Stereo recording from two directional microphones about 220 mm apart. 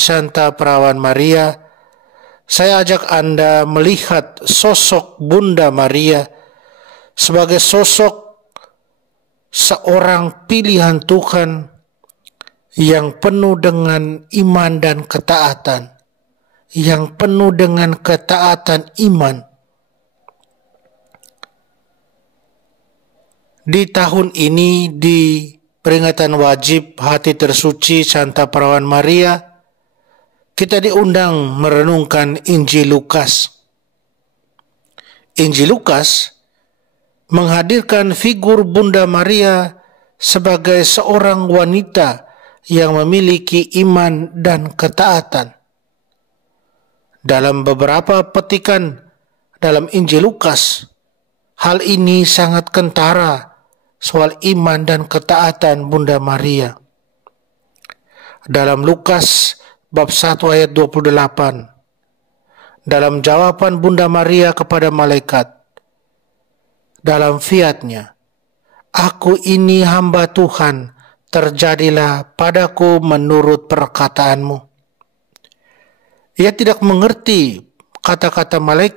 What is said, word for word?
Santa Perawan Maria, saya ajak Anda melihat sosok Bunda Maria sebagai sosok seorang pilihan Tuhan yang penuh dengan iman dan ketaatan, yang penuh dengan ketaatan iman. Di tahun ini, di peringatan wajib Hati Tersuci Santa Perawan Maria, kita diundang merenungkan Injil Lukas. Injil Lukas menghadirkan figur Bunda Maria sebagai seorang wanita yang memiliki iman dan ketaatan. Dalam beberapa petikan dalam Injil Lukas, hal ini sangat kentara soal iman dan ketaatan Bunda Maria. Dalam Lukas bab satu ayat dua puluh delapan, dalam jawaban Bunda Maria kepada malaikat, dalam fiat-Nya, "Aku ini hamba Tuhan, terjadilah padaku menurut perkataan-Mu." Ia tidak mengerti kata-kata malaikat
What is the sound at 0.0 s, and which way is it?
Speech, 45° right (ahead or behind).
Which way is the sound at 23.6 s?
45° right (ahead or behind).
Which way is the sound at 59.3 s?
40° right (ahead or behind).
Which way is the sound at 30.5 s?
45° right (ahead or behind).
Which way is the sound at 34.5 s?
40° right (ahead or behind).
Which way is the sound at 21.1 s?
35° right (ahead or behind).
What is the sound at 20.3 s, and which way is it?
Chewing, 40° right (ahead or behind).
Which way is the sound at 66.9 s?
45° right (ahead or behind).